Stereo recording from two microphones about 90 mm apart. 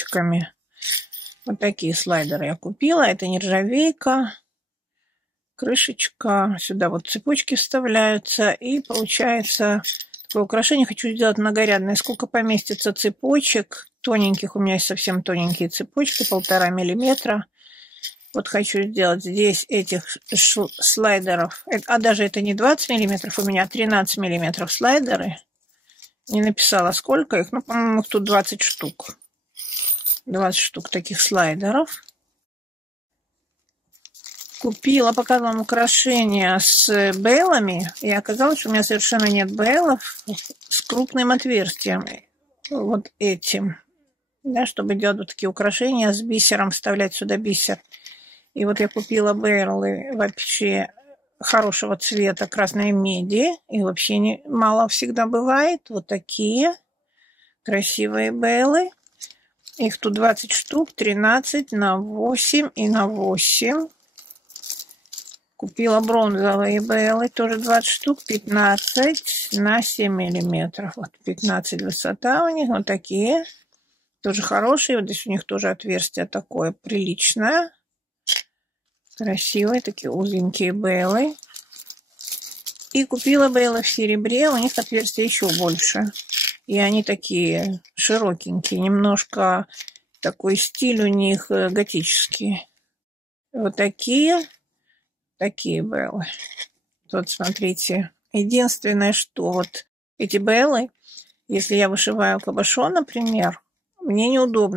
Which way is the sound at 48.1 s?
20° right (ahead or behind).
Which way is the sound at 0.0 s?
20° right (ahead or behind).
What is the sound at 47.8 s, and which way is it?
Speech, 35° right (ahead or behind).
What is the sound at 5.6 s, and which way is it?
Speech, 20° right (ahead or behind).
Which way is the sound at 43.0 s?
20° right (ahead or behind).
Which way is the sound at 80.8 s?
30° right (ahead or behind).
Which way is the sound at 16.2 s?
30° right (ahead or behind).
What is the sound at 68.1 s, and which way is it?
Speech, 40° right (ahead or behind).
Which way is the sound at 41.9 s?
25° right (ahead or behind).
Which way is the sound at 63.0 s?
15° right (ahead or behind).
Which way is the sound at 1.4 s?
25° right (ahead or behind).